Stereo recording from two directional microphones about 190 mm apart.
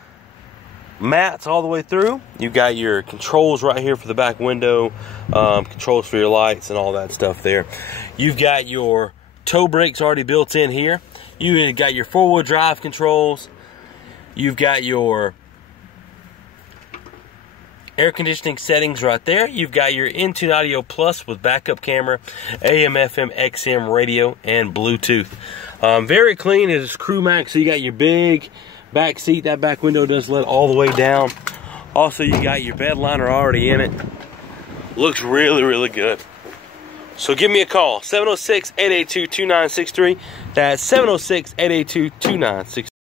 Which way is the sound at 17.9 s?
25° left (ahead or behind).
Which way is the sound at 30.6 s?
Centre (ahead or behind).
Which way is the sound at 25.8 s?
Centre (ahead or behind).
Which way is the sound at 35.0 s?
5° left (ahead or behind).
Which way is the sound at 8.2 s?
30° left (ahead or behind).